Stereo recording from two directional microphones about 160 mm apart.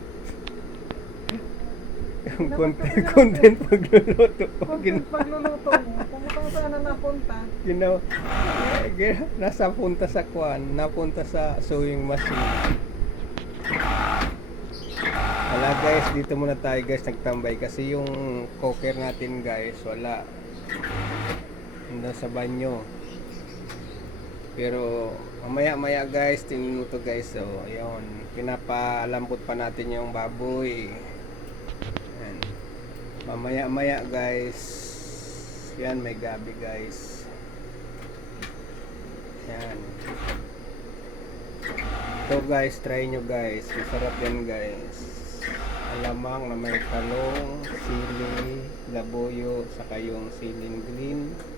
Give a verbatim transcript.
Content, content pagluluto. Content pagluluto mo. Kung saan na napunta. Ginawa. Nasa punta sa kwan. Napunta sa sewing machine. Wala guys. Dito muna tayo guys nagtambay. Kasi yung cooker natin guys. Wala. Nandun sa banyo. Pero mamaya maya guys. Tingin mo to guys. So yun. Pinapalambot pa natin yung baboy. Mamaya maya guys. Yan, may gabi guys. Yan. So guys, try nyo guys. Masarap yan guys. Alamang na may talong, sili, labuyo, saka yung siling green.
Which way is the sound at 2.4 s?
15° left (ahead or behind).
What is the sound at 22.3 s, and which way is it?
Speech, 15° left (ahead or behind).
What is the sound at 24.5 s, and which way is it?
Speech, 30° left (ahead or behind).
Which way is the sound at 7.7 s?
25° left (ahead or behind).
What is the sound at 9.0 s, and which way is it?
Speech, 20° left (ahead or behind).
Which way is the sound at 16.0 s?
15° left (ahead or behind).